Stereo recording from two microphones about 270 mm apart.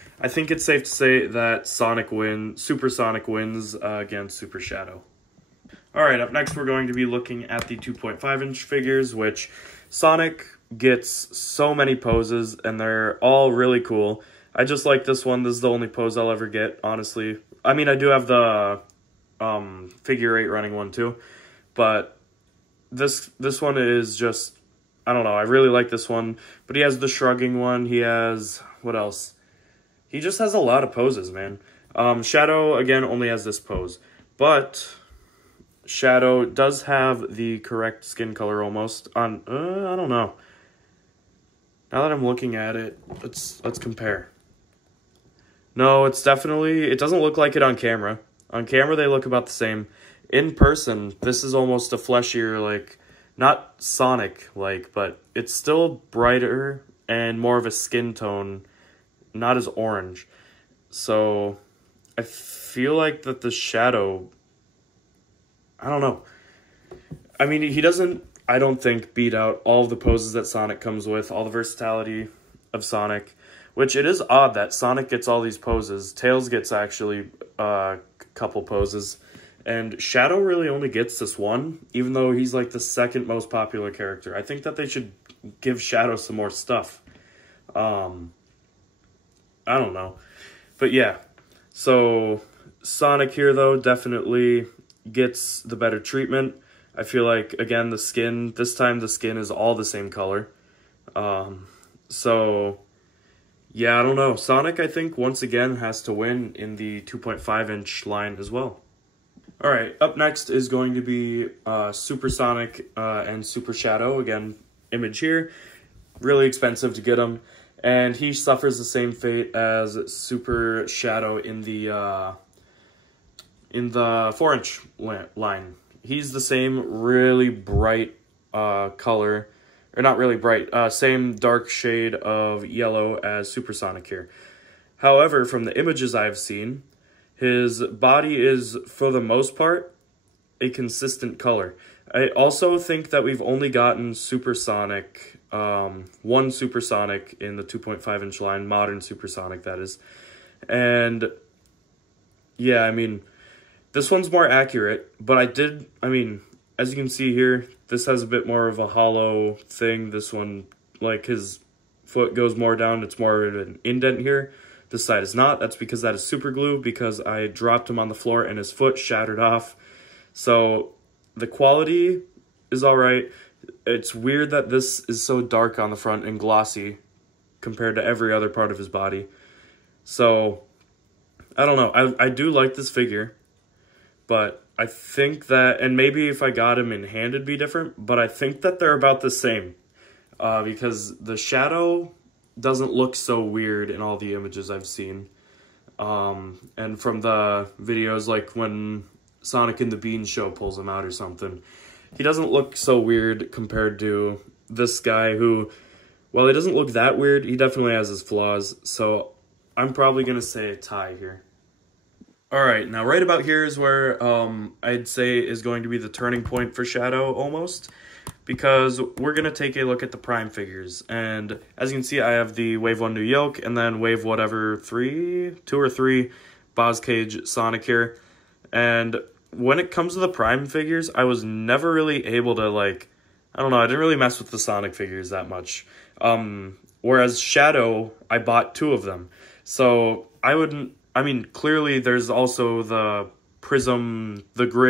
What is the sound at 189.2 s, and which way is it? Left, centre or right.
Speech, centre.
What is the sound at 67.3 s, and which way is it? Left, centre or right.
A man's voice, centre.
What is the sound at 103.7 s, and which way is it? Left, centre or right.
Speech, centre.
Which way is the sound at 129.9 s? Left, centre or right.
Centre.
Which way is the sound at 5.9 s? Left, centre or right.
Centre.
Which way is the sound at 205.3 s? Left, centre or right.
Right.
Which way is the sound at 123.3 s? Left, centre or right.
Centre.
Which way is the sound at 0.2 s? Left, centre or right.
Centre.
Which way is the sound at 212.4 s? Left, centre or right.
Centre.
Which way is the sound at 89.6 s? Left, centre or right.
Centre.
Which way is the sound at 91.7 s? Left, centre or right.
Centre.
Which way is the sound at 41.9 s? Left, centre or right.
Centre.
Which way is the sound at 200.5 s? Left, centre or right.
Centre.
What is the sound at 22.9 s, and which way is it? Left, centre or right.
Speech, centre.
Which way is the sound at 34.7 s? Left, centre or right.
Right.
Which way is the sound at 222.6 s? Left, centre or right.
Centre.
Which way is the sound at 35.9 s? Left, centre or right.
Centre.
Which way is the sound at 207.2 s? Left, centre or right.
Centre.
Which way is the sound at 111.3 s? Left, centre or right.
Centre.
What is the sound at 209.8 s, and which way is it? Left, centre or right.
Speech, centre.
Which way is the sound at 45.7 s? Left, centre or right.
Centre.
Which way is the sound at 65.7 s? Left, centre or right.
Centre.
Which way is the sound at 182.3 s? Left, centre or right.
Centre.